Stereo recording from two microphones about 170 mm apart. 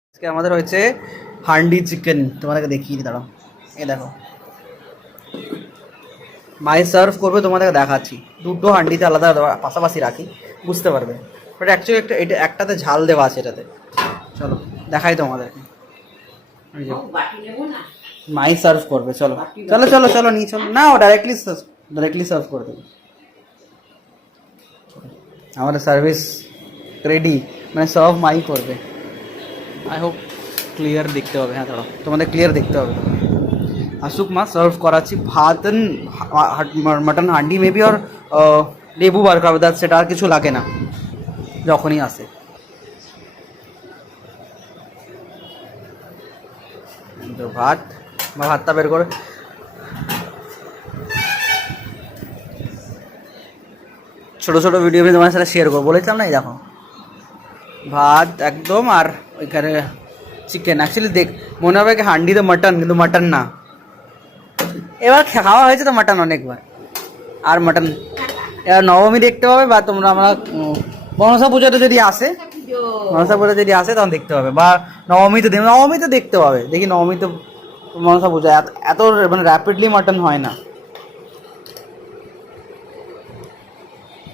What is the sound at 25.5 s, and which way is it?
A man's voice, 20° right (ahead or behind).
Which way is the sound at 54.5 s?
10° right (ahead or behind).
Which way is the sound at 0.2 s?
Centre (ahead or behind).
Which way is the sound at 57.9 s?
10° right (ahead or behind).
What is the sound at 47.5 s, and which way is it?
Speech, 5° right (ahead or behind).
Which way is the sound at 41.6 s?
10° right (ahead or behind).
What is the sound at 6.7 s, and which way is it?
A man's voice, 10° right (ahead or behind).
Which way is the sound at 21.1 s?
25° right (ahead or behind).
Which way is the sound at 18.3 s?
30° right (ahead or behind).